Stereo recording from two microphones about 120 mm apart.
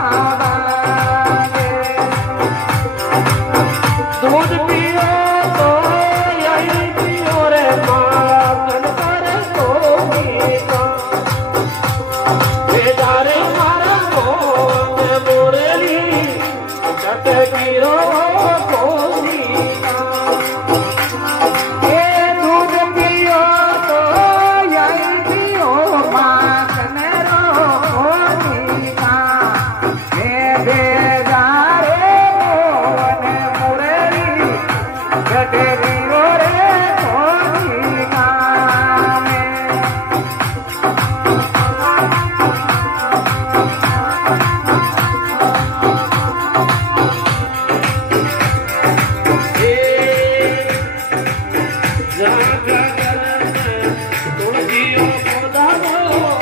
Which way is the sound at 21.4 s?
20° right (ahead or behind).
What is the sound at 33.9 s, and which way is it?
Music, 20° right (ahead or behind).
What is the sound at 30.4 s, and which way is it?
Music, 25° right (ahead or behind).